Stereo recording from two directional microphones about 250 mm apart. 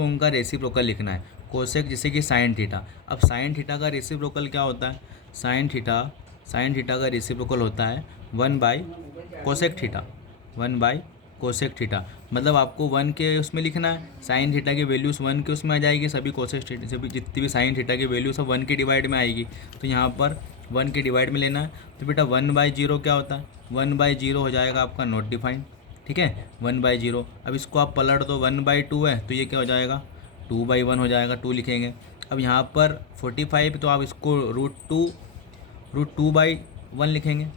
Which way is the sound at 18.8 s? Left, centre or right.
Left.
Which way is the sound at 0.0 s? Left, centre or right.
Left.